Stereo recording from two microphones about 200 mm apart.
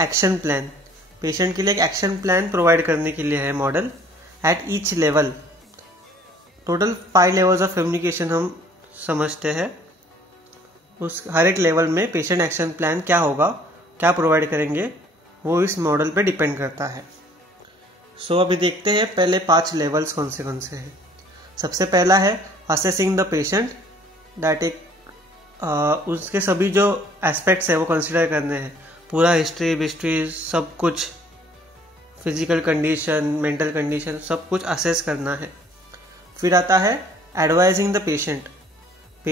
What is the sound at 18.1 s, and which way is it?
Speech, 25° right (ahead or behind).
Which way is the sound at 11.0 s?
10° right (ahead or behind).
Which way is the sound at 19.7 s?
20° right (ahead or behind).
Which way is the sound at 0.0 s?
15° right (ahead or behind).